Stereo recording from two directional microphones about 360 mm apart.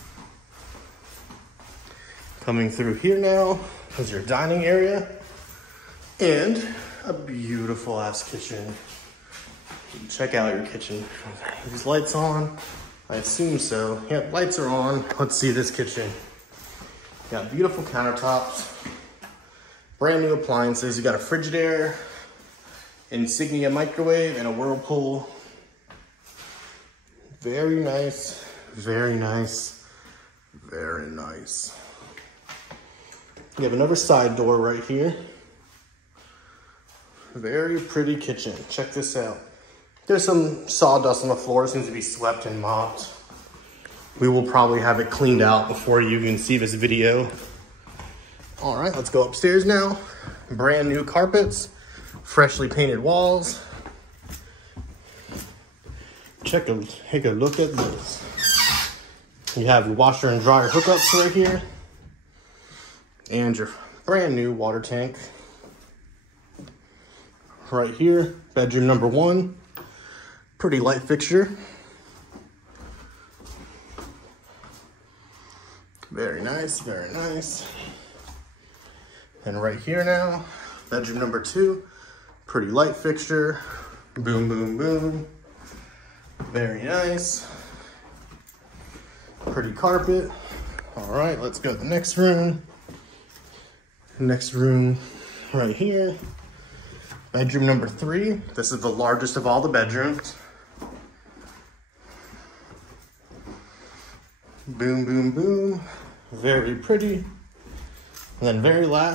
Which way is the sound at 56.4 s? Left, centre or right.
Centre.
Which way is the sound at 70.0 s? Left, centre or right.
Centre.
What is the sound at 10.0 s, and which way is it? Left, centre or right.
Speech, centre.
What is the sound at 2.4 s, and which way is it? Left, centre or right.
Speech, centre.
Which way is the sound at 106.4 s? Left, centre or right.
Centre.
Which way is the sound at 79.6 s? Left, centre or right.
Centre.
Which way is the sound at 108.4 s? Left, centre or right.
Centre.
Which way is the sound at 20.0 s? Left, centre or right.
Centre.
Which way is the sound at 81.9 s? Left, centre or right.
Centre.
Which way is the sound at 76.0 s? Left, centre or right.
Centre.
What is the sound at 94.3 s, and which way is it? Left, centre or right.
Speech, centre.